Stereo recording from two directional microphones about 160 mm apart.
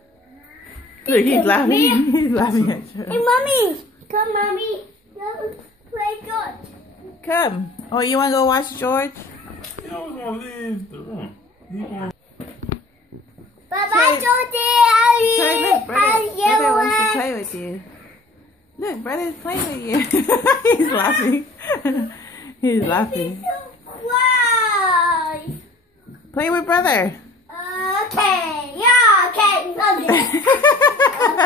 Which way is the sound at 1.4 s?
10° left (ahead or behind).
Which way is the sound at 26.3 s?
10° left (ahead or behind).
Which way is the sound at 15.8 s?
10° left (ahead or behind).